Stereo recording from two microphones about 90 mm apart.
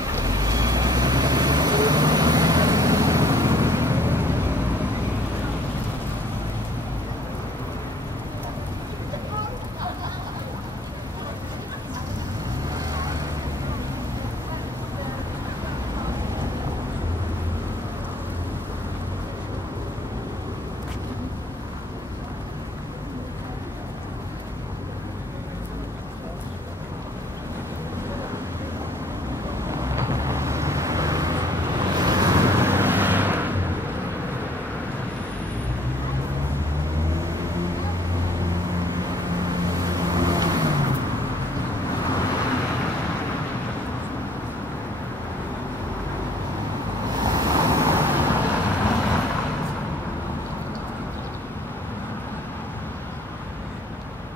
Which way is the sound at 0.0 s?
40° right (ahead or behind).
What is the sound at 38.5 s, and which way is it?
Vehicle, 40° right (ahead or behind).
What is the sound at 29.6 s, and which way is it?
Vehicle, 30° right (ahead or behind).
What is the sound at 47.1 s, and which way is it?
Vehicle, 45° right (ahead or behind).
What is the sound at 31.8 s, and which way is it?
Vehicle, 55° right (ahead or behind).